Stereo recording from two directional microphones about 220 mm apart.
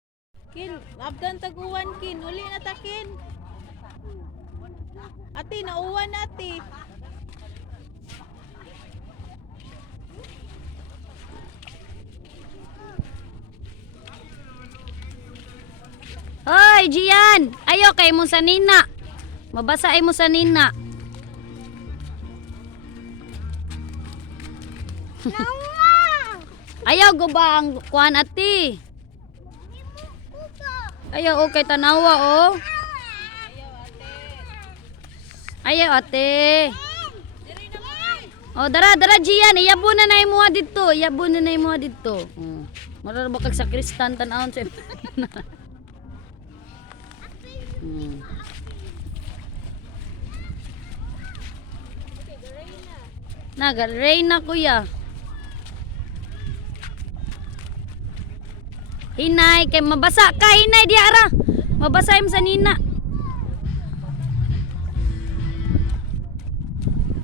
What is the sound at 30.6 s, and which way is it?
A child's voice, 15° left (ahead or behind).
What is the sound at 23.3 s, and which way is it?
Music, 10° right (ahead or behind).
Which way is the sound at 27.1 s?
40° left (ahead or behind).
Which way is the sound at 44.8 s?
60° left (ahead or behind).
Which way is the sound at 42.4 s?
55° left (ahead or behind).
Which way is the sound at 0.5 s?
15° left (ahead or behind).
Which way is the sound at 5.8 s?
25° left (ahead or behind).